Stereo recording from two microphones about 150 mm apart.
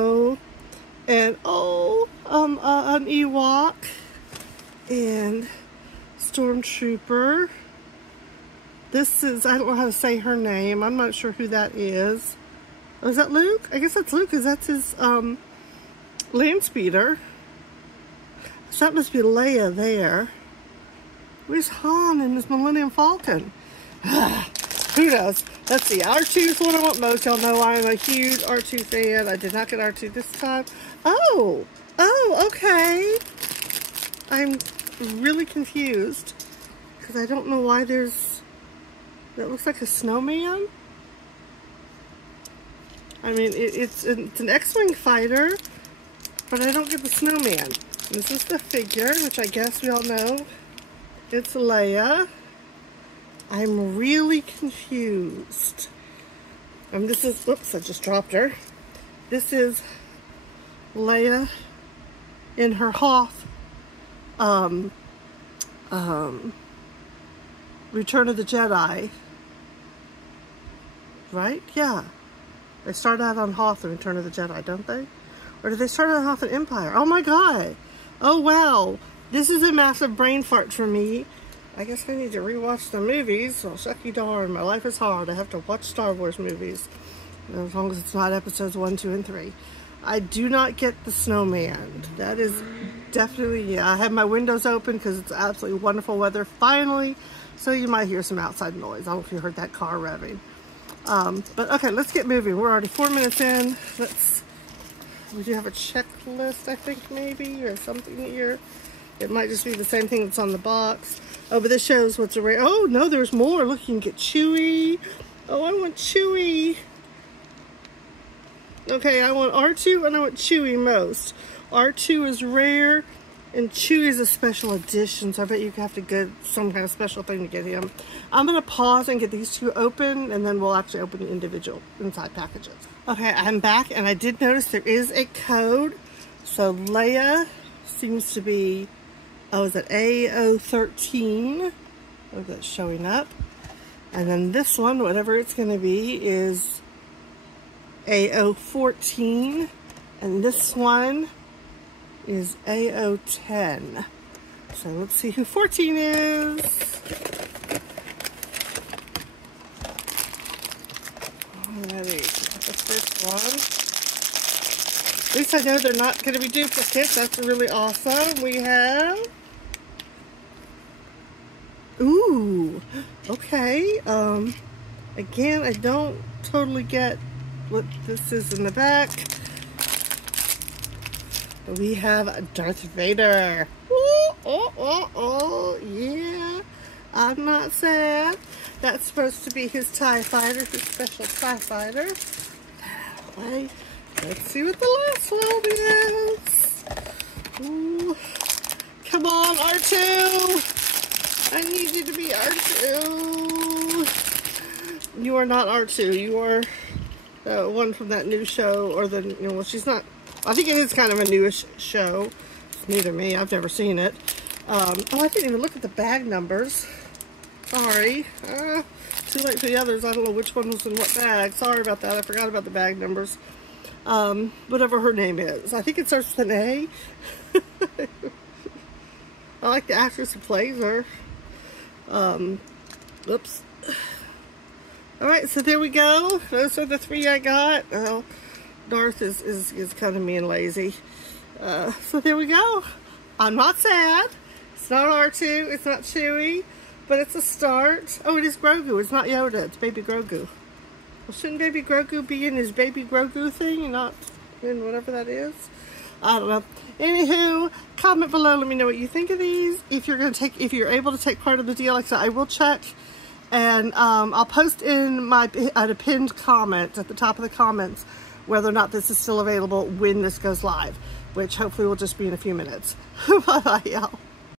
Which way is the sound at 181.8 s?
50° right (ahead or behind).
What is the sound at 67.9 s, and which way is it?
Speech, 30° right (ahead or behind).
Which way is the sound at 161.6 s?
50° right (ahead or behind).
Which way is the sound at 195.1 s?
90° right.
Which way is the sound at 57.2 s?
55° right (ahead or behind).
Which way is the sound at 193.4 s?
40° right (ahead or behind).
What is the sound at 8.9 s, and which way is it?
A woman's voice, 65° right (ahead or behind).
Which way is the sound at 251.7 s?
60° right (ahead or behind).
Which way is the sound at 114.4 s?
50° right (ahead or behind).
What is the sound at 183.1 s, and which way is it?
A child's voice, 45° right (ahead or behind).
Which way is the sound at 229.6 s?
50° right (ahead or behind).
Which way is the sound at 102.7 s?
40° right (ahead or behind).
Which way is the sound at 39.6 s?
55° right (ahead or behind).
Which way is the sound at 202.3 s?
60° right (ahead or behind).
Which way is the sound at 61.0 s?
45° right (ahead or behind).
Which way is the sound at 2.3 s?
40° right (ahead or behind).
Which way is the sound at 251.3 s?
60° right (ahead or behind).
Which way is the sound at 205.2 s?
50° right (ahead or behind).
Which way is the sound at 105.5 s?
45° right (ahead or behind).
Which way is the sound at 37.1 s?
60° right (ahead or behind).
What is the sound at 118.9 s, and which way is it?
Speech, 55° right (ahead or behind).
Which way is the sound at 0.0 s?
55° right (ahead or behind).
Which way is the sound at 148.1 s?
60° right (ahead or behind).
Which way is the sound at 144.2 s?
60° right (ahead or behind).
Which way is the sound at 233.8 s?
45° right (ahead or behind).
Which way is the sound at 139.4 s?
55° right (ahead or behind).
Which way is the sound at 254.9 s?
55° right (ahead or behind).